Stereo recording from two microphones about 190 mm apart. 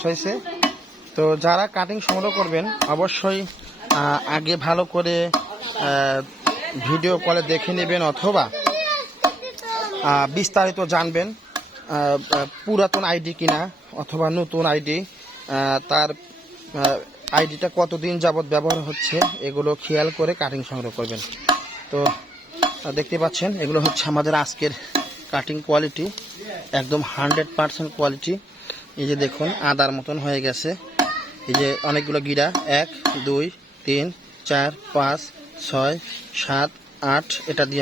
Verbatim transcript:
হয়েছে। তো যারা কাটিং সংগ্রহ করবেন অবশ্যই আগে ভালো করে ভিডিও কলে দেখে নেবেন অথবা বিস্তারিত জানবেন পুরাতন আইডি কিনা অথবা নতুন আইডি, তার আইডিটা কতদিন যাবত ব্যবহার হচ্ছে এগুলো খেয়াল করে কাটিং সংগ্রহ করবেন। তো দেখতে পাচ্ছেন এগুলো হচ্ছে আমাদের আজকের কাটিং কোয়ালিটি, একদম হান্ড্রেড পার্সেন্ট কোয়ালিটি। এই যে দেখুন আদার মতন হয়ে গেছে। এই যে অনেকগুলো গিরা, এক দুই তিন চার পাঁচ ছয় সাত আট, এটা দিয়ে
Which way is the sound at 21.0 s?
25° right (ahead or behind).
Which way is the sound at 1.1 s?
5° right (ahead or behind).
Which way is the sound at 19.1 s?
10° right (ahead or behind).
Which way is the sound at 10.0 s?
Centre (ahead or behind).